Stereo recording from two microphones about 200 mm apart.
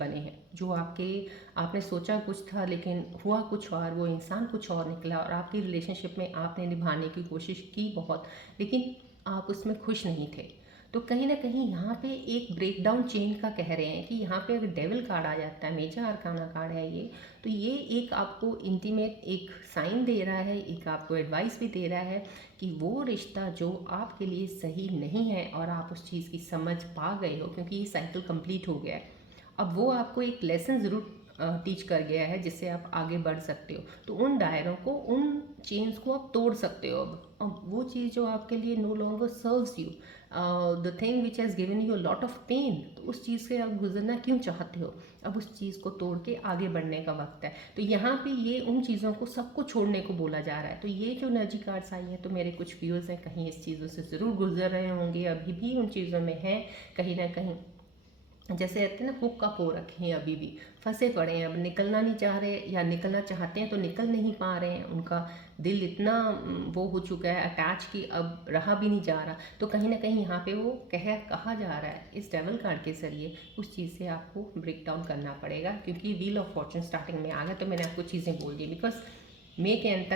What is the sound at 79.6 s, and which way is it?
Speech, 55° right (ahead or behind).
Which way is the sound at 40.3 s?
60° right (ahead or behind).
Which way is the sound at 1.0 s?
60° right (ahead or behind).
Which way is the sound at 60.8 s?
60° right (ahead or behind).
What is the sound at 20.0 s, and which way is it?
A woman's voice, 55° right (ahead or behind).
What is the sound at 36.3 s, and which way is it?
A woman's voice, 55° right (ahead or behind).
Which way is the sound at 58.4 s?
60° right (ahead or behind).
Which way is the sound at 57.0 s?
55° right (ahead or behind).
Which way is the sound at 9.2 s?
60° right (ahead or behind).